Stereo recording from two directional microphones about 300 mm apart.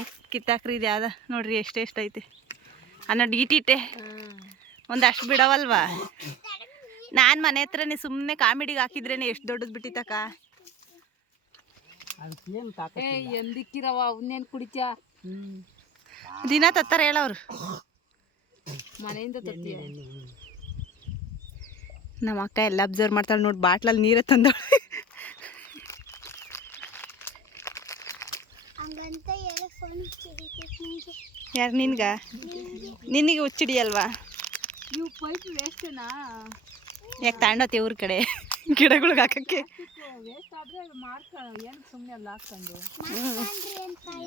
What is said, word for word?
ಕಿತ್ತಾಕ್ರಿ ಇದು ಯಾವ್ದ ನೋಡ್ರಿ ಎಷ್ಟೆಷ್ಟೈತೆ ಅನ್ನೋದು ಈಟಿಟ್ಟೆ ಒಂದಷ್ಟು ಬಿಡವಲ್ವಾ. ನಾನು ಮನೆ ಹತ್ರನೇ ಸುಮ್ಮನೆ ಕಾಮಿಡಿಗೆ ಹಾಕಿದ್ರೇನೆ ಎಷ್ಟು ದೊಡ್ಡದು ಬಿಟ್ಟಿತ್ತಕ್ಕ. ಎಂದಿಕ್ಕಿರವ ಅವನ್ನೇನು ಕುಡಿತ್ಯಾ ದಿನ ತತ್ತಾರೆ ಹೇಳವ್ರು ಮನೆಯಿಂದ ತತ್ತೀಯ. ನಮ್ಮ ಅಕ್ಕ ಎಲ್ಲ ಅಬ್ಸರ್ವ್ ಮಾಡ್ತಾಳೆ ನೋಡಿ, ಬಾಟ್ಲಲ್ಲಿ ನೀರೇ ತಂದವಳು. ಯಾರು ನಿನ್ಗ? ನಿನಗೆ ಹುಚ್ಚಿಡಿಯಲ್ವಾ? ನೀವು ಪೈಪ್ ವೇಸ್ಟೇನಾ? ಯಾಕೆ ತಗೊಂಡೋತಿ ಊರ ಕಡೆ ಗಿಡಗಳಿಗೆ ಹಾಕಕ್ಕೆ? ವೇಸ್ಟ್ ಆದರೆ ಮಾಡ್ಕೊಳ್ಳೋ ಏನು ಸುಮ್ಮನೆ ಅಲ್ಲ ಹಾಕೊಂಡು.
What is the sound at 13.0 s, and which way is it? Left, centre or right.
Speech, left.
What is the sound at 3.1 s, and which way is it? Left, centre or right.
A woman's voice, centre.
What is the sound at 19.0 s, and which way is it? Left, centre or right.
Speech, left.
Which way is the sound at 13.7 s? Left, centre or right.
Centre.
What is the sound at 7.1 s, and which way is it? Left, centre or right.
A woman's voice, centre.